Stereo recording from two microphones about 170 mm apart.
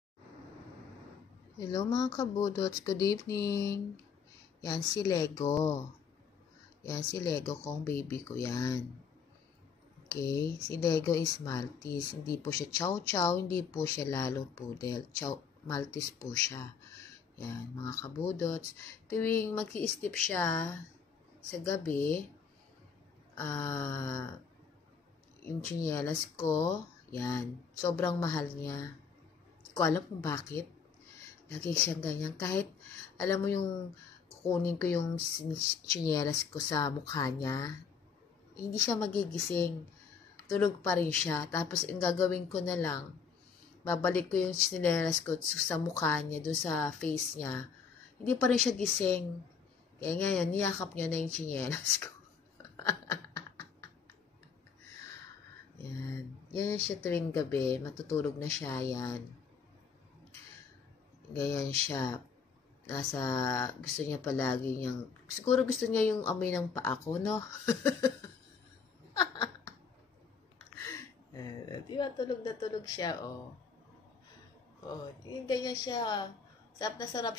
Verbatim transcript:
Hello mga kabudots, good evening. Yan si Lego. Yan si Lego kong baby ko yan. Okay, si Lego is Maltese. Hindi po siya chow chow, hindi po siya lalong poodle. Chow, Maltese po siya. Yan mga kabudots. Tuwing mag-i-sleep siya sa gabi, ah, uh, yung tsinelas ko, yan, sobrang mahal niya. Hindi ko alam kung bakit. Lagi siyang ganyan. Kahit, alam mo yung, kukunin ko yung tsinelas ko sa mukha niya, hindi siya magigising. Tulog pa rin siya. Tapos, yung gagawin ko na lang, babalik ko yung tsinelas ko sa mukha niya, dun sa face niya. Hindi pa rin siya gising. Kaya ngayon, niyakap niya na yung tsinelas ko. Yan. Yan siya tuwing gabi. Matutulog na siya. Yan. Ganyan siya. Nasa, gusto niya palagi niyang, siguro gusto niya yung amoy ng paa ko, no? Diba, tulog na tulog siya, oh. Oh, ganyan siya. Sarap na sarap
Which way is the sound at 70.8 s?
20° left (ahead or behind).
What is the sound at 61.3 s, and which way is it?
Speech, 20° left (ahead or behind).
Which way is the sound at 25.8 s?
15° left (ahead or behind).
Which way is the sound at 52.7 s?
15° left (ahead or behind).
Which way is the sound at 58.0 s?
15° left (ahead or behind).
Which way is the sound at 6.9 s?
20° left (ahead or behind).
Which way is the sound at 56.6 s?
15° left (ahead or behind).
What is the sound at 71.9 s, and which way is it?
Speech, 30° left (ahead or behind).